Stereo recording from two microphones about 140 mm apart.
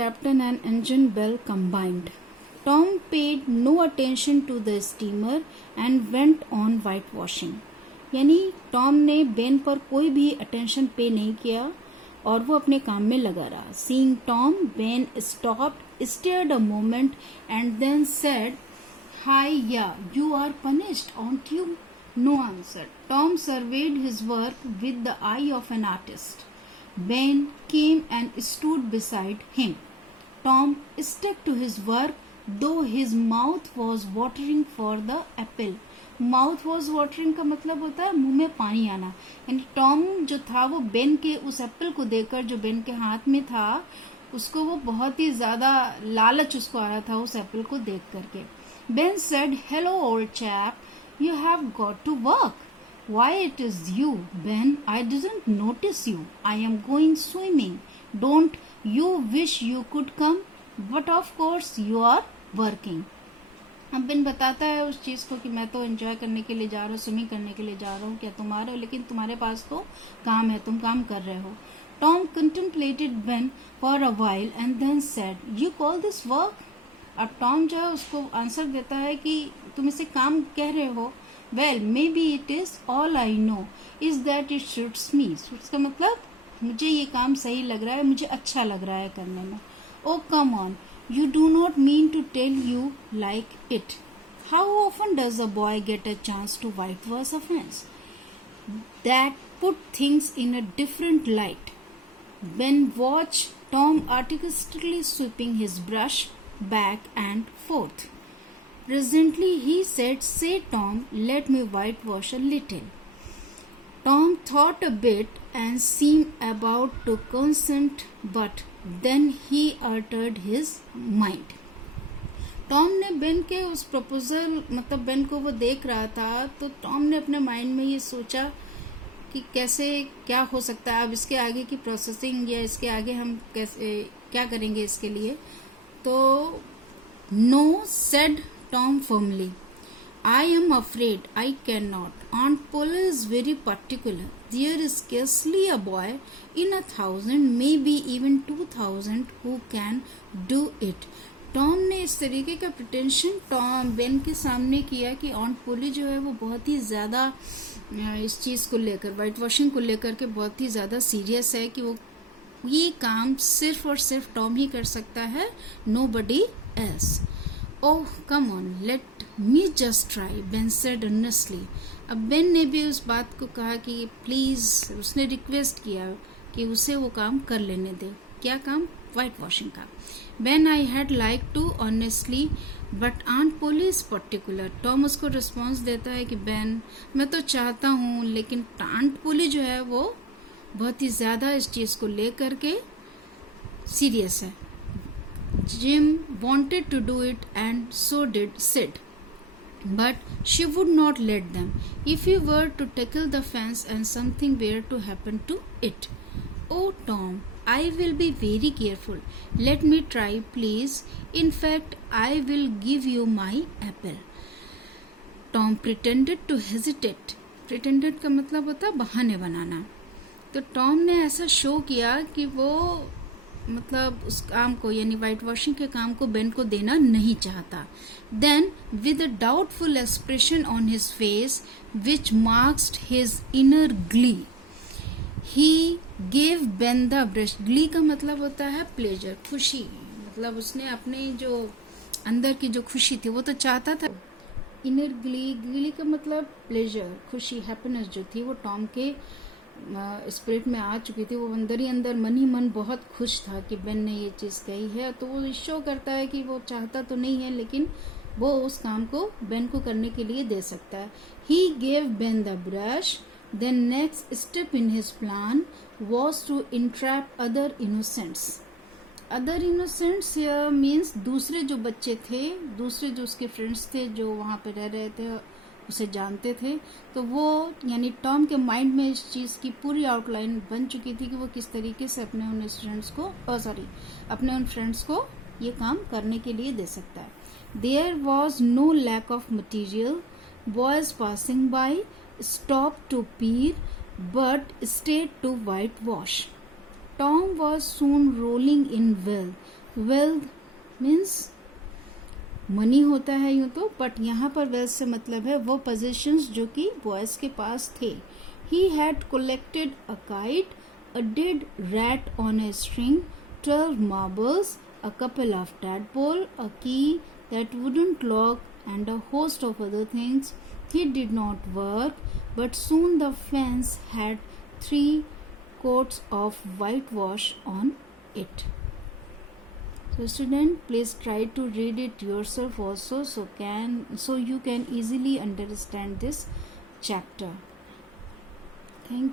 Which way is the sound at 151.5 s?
80° right.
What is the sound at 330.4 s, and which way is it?
Speech, 45° right (ahead or behind).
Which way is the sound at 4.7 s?
50° right (ahead or behind).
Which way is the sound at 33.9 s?
60° right (ahead or behind).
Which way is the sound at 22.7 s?
65° right (ahead or behind).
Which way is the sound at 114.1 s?
70° right (ahead or behind).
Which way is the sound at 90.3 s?
60° right (ahead or behind).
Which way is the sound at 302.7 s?
40° right (ahead or behind).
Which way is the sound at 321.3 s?
50° right (ahead or behind).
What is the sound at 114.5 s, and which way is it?
A woman's voice, 70° right (ahead or behind).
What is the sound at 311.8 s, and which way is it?
A woman's voice, 55° right (ahead or behind).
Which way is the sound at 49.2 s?
70° right (ahead or behind).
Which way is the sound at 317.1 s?
50° right (ahead or behind).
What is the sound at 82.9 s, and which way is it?
A woman's voice, 50° right (ahead or behind).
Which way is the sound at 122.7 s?
70° right (ahead or behind).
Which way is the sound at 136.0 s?
60° right (ahead or behind).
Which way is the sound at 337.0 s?
60° right (ahead or behind).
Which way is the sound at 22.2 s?
60° right (ahead or behind).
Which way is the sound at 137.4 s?
70° right (ahead or behind).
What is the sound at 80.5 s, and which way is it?
A woman's voice, 65° right (ahead or behind).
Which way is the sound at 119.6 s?
70° right (ahead or behind).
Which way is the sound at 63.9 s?
70° right (ahead or behind).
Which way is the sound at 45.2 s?
70° right (ahead or behind).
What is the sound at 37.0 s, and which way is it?
A woman's voice, 55° right (ahead or behind).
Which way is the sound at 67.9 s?
60° right (ahead or behind).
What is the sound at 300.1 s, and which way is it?
A woman's voice, 40° right (ahead or behind).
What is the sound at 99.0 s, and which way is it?
A woman's voice, 60° right (ahead or behind).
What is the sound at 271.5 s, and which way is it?
Speech, 40° right (ahead or behind).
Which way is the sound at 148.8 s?
90° right.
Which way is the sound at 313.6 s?
50° right (ahead or behind).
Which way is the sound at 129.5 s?
65° right (ahead or behind).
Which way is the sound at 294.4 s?
40° right (ahead or behind).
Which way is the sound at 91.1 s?
60° right (ahead or behind).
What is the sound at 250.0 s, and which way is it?
A woman's voice, 35° right (ahead or behind).